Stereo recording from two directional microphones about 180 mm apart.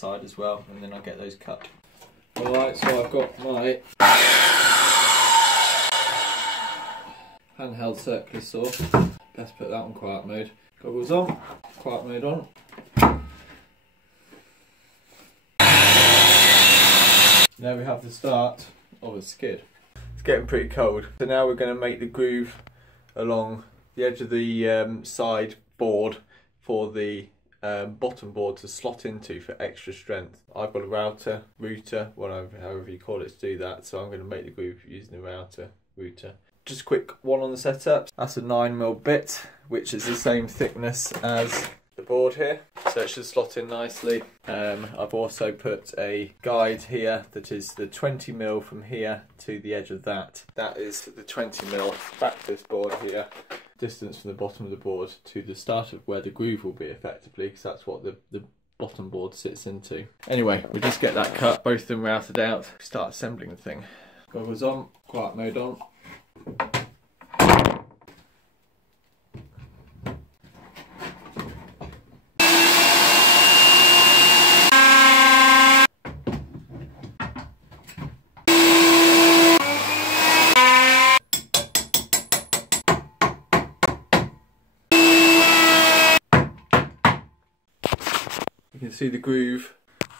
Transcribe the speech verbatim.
side as well, and then I'll get those cut. Alright, so I've got my handheld circular saw. Best put that on quiet mode. Goggles on, quiet mode on. Now we have the start of a skid. It's getting pretty cold, so now we're going to make the groove along the edge of the um, side board for the um, bottom board to slot into for extra strength. I've got a router, router, whatever, however you call it, to do that, so I'm going to make the groove using the router, router. Just a quick one on the setup. That's a nine mil bit, which is the same thickness as the board here, so it should slot in nicely. Um, I've also put a guide here that is the twenty mil from here to the edge of that. That is the twenty mil back to this board here, distance from the bottom of the board to the start of where the groove will be effectively, because that's what the, the bottom board sits into. Anyway, we just get that cut, both of them routed out, start assembling the thing. Goggles on, quiet mode on. You can see the groove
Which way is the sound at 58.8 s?
25° left (ahead or behind).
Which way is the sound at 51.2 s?
5° left (ahead or behind).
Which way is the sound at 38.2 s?
15° right (ahead or behind).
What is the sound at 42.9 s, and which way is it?
Speech, 5° left (ahead or behind).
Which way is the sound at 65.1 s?
Centre (ahead or behind).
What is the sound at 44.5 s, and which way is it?
Speech, 5° right (ahead or behind).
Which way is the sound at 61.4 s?
5° left (ahead or behind).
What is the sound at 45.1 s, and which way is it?
Speech, 10° right (ahead or behind).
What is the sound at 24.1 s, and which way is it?
Speech, 15° right (ahead or behind).